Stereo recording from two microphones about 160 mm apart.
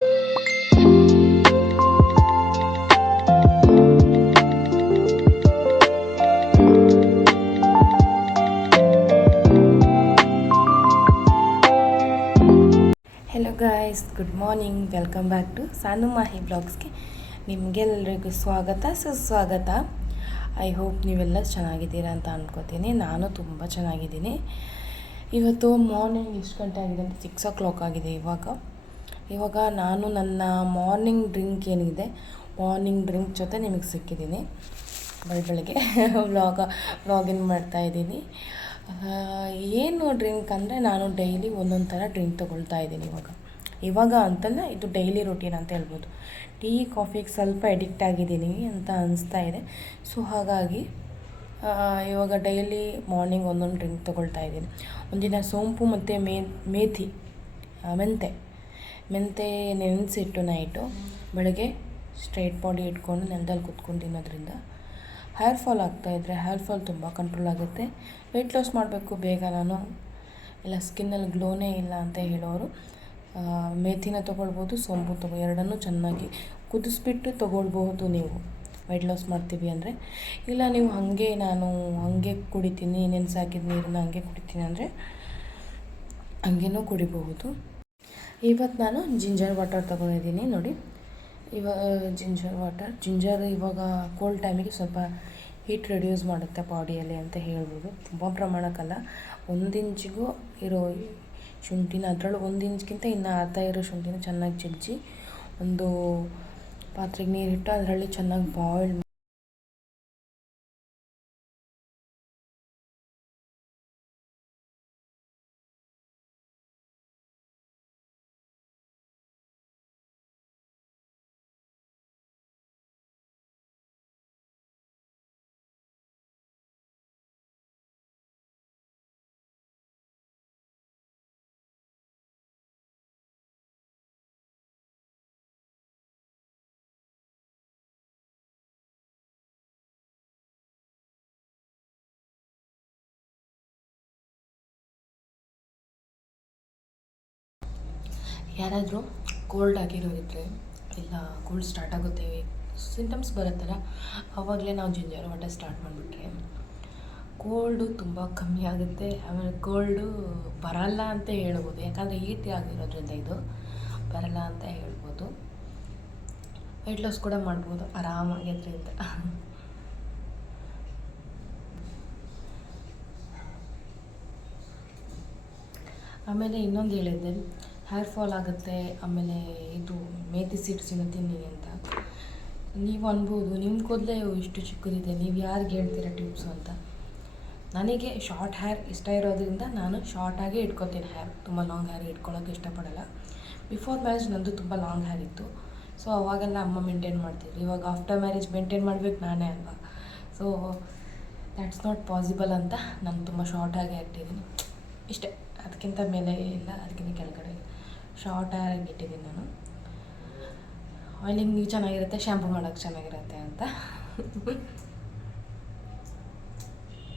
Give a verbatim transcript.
Hello guys, good morning. Welcome back to ಸಾನು ಮಾಹಿ ಬ್ಲಾಗ್ಸ್ಗೆ ನಿಮಗೆಲ್ಲರಿಗೂ ಸ್ವಾಗತ ಸುಸ್ವಾಗತ. ಐ ಹೋಪ್ ನೀವೆಲ್ಲ ಚೆನ್ನಾಗಿದ್ದೀರಾ ಅಂತ ಅಂದ್ಕೋತೀನಿ. ನಾನು ತುಂಬ ಚೆನ್ನಾಗಿದ್ದೀನಿ. ಇವತ್ತು ಮಾರ್ನಿಂಗ್ ಎಷ್ಟು ಗಂಟೆ ಆಗಿದೆ ಅಂತ ಸಿಕ್ಸ್ ಓ ಕ್ಲಾಕ್ ಆಗಿದೆ. ಇವಾಗ ಇವಾಗ ನಾನು ನನ್ನ ಮಾರ್ನಿಂಗ್ ಡ್ರಿಂಕ್ ಏನಿದೆ ಮಾರ್ನಿಂಗ್ ಡ್ರಿಂಕ್ ಜೊತೆ ನಿಮಗೆ ಸಿಕ್ಕಿದ್ದೀನಿ. ಬೆಳ ಬೆಳಗ್ಗೆ ವ್ಲಾಗ ವ್ಲಾಗಿನ್ ಮಾಡ್ತಾಯಿದ್ದೀನಿ. ಏನು ಡ್ರಿಂಕ್ ಅಂದರೆ ನಾನು ಡೈಲಿ ಒಂದೊಂದು ಥರ ಡ್ರಿಂಕ್ ತೊಗೊಳ್ತಾ ಇದ್ದೀನಿ. ಇವಾಗ ಇವಾಗ ಅಂತಲ್ಲ, ಇದು ಡೈಲಿ ರೊಟೀನ್ ಅಂತ ಹೇಳ್ಬೋದು. ಟೀ ಕಾಫಿಗೆ ಸ್ವಲ್ಪ ಎಡಿಕ್ಟ್ ಆಗಿದ್ದೀನಿ ಅಂತ ಅನಿಸ್ತಾ ಇದೆ. ಸೊ ಹಾಗಾಗಿ ಇವಾಗ ಡೈಲಿ ಮಾರ್ನಿಂಗ್ ಒಂದೊಂದು ಡ್ರಿಂಕ್ ತೊಗೊಳ್ತಾ ಇದ್ದೀನಿ. ಒಂದಿನ ಸೋಂಪು ಮತ್ತು ಮೇ ಮೇಥಿ ಮೆಂತೆ ಮೆಂತೆ ನೆನೆಸಿಟ್ಟು ನೈಟು ಬೆಳಗ್ಗೆ ಸ್ಟ್ರೈಟ್ ಬಾಡಿ ಇಟ್ಕೊಂಡು ನೆಲದಲ್ಲಿ ಕೂತ್ಕೊಂಡು ತಿನ್ನೋದ್ರಿಂದ ಹೇರ್ ಫಾಲ್ ಆಗ್ತಾಯಿದ್ರೆ ಹೇರ್ ಫಾಲ್ ತುಂಬ ಕಂಟ್ರೋಲ್ ಆಗುತ್ತೆ. ವೆಯ್ಟ್ ಲಾಸ್ ಮಾಡಬೇಕು ಬೇಗ ನಾನು, ಇಲ್ಲ ಸ್ಕಿನ್ನಲ್ಲಿ ಗ್ಲೋನೇ ಇಲ್ಲ ಅಂತ ಹೇಳೋರು ಮೇಥಿನ ತೊಗೊಳ್ಬೋದು, ಸೋಂಪು ತೊಗೊ ಎರಡನ್ನೂ ಚೆನ್ನಾಗಿ ಕುದಿಸ್ಬಿಟ್ಟು ತೊಗೊಳ್ಬಹುದು ನೀವು ವೆಯ್ಟ್ ಲಾಸ್ ಮಾಡ್ತೀವಿ ಅಂದರೆ. ಇಲ್ಲ ನೀವು ಹಾಗೆ ನಾನು ಹಾಗೆ ಕುಡಿತೀನಿ, ನೆನೆಸಾಕಿದ ನೀರನ್ನ ಹಾಗೆ ಕುಡಿತೀನಿ ಅಂದರೆ ಹಾಗೇನೂ ಕುಡಿಬಹುದು. ಇವತ್ತು ನಾನು ಜಿಂಜರ್ ವಾಟರ್ ತೊಗೊಂಡಿದ್ದೀನಿ ನೋಡಿ. ಇವಾಗ ಜಿಂಜರ್ ವಾಟರ್ ಜಿಂಜರ್ ಇವಾಗ ಕೋಲ್ಡ್ ಟೈಮಿಗೆ ಸ್ವಲ್ಪ ಹೀಟ್ ರಿಡ್ಯೂಸ್ ಮಾಡುತ್ತೆ ಬಾಡಿಯಲ್ಲಿ ಅಂತ ಹೇಳ್ಬೋದು. ತುಂಬ ಪ್ರಮಾಣಕ್ಕಲ್ಲ, ಒಂದು ಇಂಚಿಗೂ ಇರೋ ಶುಂಠಿನ, ಅದರಲ್ಲೂ ಒಂದು ಇಂಚ್ಗಿಂತ ಇನ್ನು ಅರ್ಧ ಇರೋ ಶುಂಠಿನ ಚೆನ್ನಾಗಿ ಜಜ್ಜಿ ಒಂದು ಪಾತ್ರೆಗೆ ನೀರಿಟ್ಟು ಅದರಲ್ಲಿ ಚೆನ್ನಾಗಿ ಬಾಯ್ಲ್ ಯಾರಾದರೂ ಕೋಲ್ಡ್ ಆಗಿರೋರಿದ್ದರೆ ಇಲ್ಲ ಕೋಲ್ಡ್ ಸ್ಟಾರ್ಟ್ ಆಗುತ್ತೆ, ಸಿಂಟಮ್ಸ್ ಬರುತ್ತಲ್ಲ, ಆವಾಗಲೇ ನಾವು ಜಿಂಜರ್ ವಾಟರ್ ಸ್ಟಾರ್ಟ್ ಮಾಡಿಬಿಟ್ರೆ ಕೋಲ್ಡು ತುಂಬ ಕಮ್ಮಿ ಆಗುತ್ತೆ. ಆಮೇಲೆ ಕೋಲ್ಡು ಬರಲ್ಲ ಅಂತ ಹೇಳ್ಬೋದು, ಯಾಕಂದರೆ ಹೀಟ್ ಆಗಿರೋದ್ರಿಂದ ಇದು ಬರಲ್ಲ ಅಂತ ಹೇಳ್ಬೋದು. ವೆಯ್ಟ್ ಲಾಸ್ ಕೂಡ ಮಾಡ್ಬೋದು ಆರಾಮಾಗಿ ಅದರಿಂದ. ಆಮೇಲೆ ಇನ್ನೊಂದು ಹೇಳಿದ್ದೆ, ಹೇರ್ ಫಾಲ್ ಆಗುತ್ತೆ, ಆಮೇಲೆ ಇದು ಮೇಥಿ ಸೀಡ್ಸಿನ ತಿನ್ನಿ ಅಂತ. ನೀವು ಅನ್ಬೋದು ನಿಮ್ಮ ಕೂದಲೇ ಇಷ್ಟು ಚಿಕ್ಕದಿದೆ, ನೀವು ಯಾರಿಗೆ ಹೇಳ್ತೀರ ಟಿಪ್ಸು ಅಂತ. ನನಗೆ ಶಾರ್ಟ್ ಹೇರ್ ಇಷ್ಟ ಇರೋದ್ರಿಂದ ನಾನು ಶಾರ್ಟಾಗೇ ಇಟ್ಕೊತೀನಿ ಹೇರ್, ತುಂಬ ಲಾಂಗ್ ಹೇರ್ ಇಟ್ಕೊಳ್ಳೋಕೆ ಇಷ್ಟಪಡಲ್ಲ. ಬಿಫೋರ್ ಮ್ಯಾರೇಜ್ ನಂದು ತುಂಬ ಲಾಂಗ್ ಹೇರ್ ಇತ್ತು, ಸೊ ಅವಾಗೆಲ್ಲ ಅಮ್ಮ ಮೇಂಟೈನ್ ಮಾಡ್ತಿದ್ರು. ಇವಾಗ ಆಫ್ಟರ್ ಮ್ಯಾರೇಜ್ ಮೇಂಟೈನ್ ಮಾಡಬೇಕು ನಾನೇ ಅಲ್ವಾ, ಸೊ ದ್ಯಾಟ್ಸ್ ನಾಟ್ ಪಾಸಿಬಲ್ ಅಂತ ನಾನು ತುಂಬ ಶಾರ್ಟಾಗೇ ಇಟ್ಟಿದ್ದೀನಿ ಇಷ್ಟೇ. ಅದಕ್ಕಿಂತ ಮೇಲೆ ಇಲ್ಲ, ಅದಕ್ಕಿಂತ ಕೆಳಗಡೆ ಶಾರ್ಟ್ ಹೇರಾಗಿ ಇಟ್ಟಿದ್ದೀನಿ ನಾನು. ಆಯಿಲಿಂಗ್ ಚೆನ್ನಾಗಿರುತ್ತೆ, ಶ್ಯಾಂಪು ಮಾಡೋಕ್ಕೆ ಚೆನ್ನಾಗಿರುತ್ತೆ ಅಂತ.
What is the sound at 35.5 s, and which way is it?
A woman's voice, 25° right (ahead or behind).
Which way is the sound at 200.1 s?
5° left (ahead or behind).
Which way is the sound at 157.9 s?
5° left (ahead or behind).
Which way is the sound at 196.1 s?
5° left (ahead or behind).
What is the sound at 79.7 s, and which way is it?
A woman's voice, 20° right (ahead or behind).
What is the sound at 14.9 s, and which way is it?
A woman's voice, 20° right (ahead or behind).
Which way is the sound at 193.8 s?
5° left (ahead or behind).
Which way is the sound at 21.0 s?
20° right (ahead or behind).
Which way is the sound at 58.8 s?
25° right (ahead or behind).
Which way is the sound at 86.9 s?
20° right (ahead or behind).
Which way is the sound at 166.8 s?
5° left (ahead or behind).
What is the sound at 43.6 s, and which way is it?
A woman's voice, 15° right (ahead or behind).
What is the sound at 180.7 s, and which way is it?
A woman's voice, centre (ahead or behind).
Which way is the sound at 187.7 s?
Centre (ahead or behind).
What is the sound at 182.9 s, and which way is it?
A woman's voice, 5° left (ahead or behind).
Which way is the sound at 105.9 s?
10° left (ahead or behind).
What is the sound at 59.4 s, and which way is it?
Speech, 20° right (ahead or behind).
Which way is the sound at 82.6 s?
15° right (ahead or behind).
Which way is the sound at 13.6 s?
15° right (ahead or behind).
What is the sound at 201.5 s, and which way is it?
A woman's voice, 5° left (ahead or behind).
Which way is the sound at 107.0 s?
15° right (ahead or behind).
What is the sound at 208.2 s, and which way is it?
A woman's voice, 5° left (ahead or behind).